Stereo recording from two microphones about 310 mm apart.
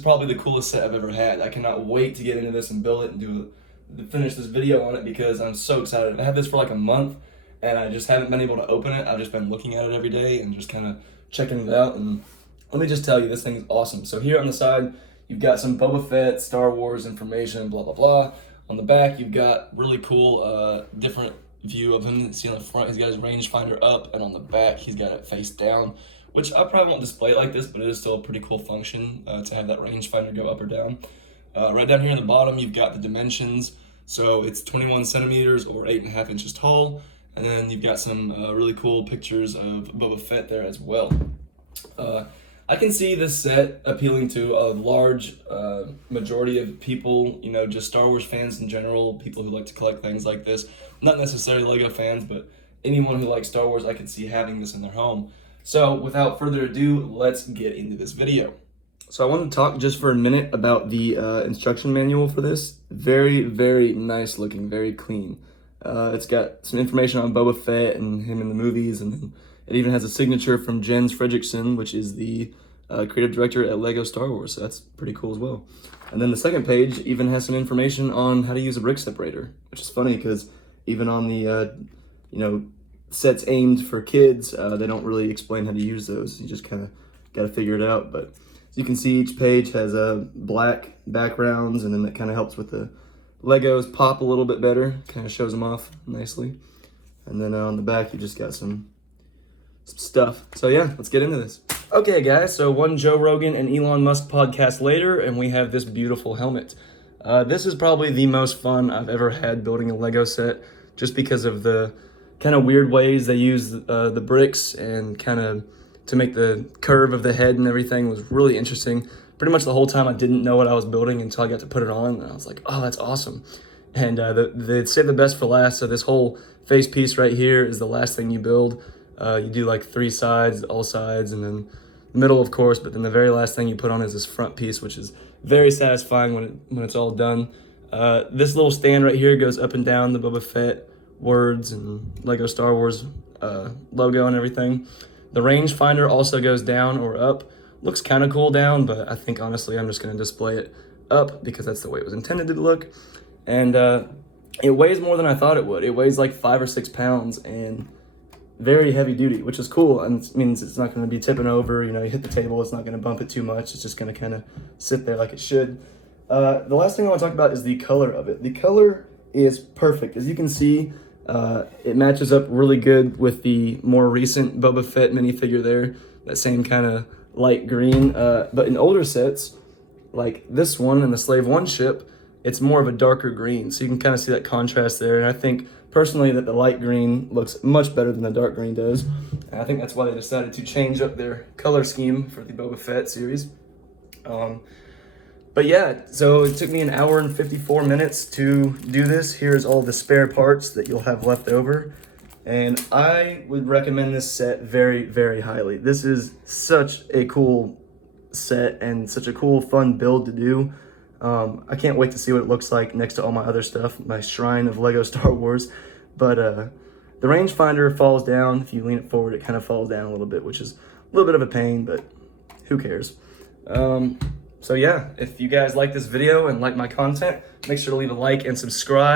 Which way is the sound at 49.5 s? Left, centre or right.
Right.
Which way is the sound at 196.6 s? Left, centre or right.
Right.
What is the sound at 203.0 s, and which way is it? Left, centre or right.
Speech, centre.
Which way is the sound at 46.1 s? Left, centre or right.
Centre.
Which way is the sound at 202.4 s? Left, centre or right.
Right.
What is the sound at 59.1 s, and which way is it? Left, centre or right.
Speech, centre.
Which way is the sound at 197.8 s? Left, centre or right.
Centre.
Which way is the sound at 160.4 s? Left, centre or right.
Centre.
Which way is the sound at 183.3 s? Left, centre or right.
Centre.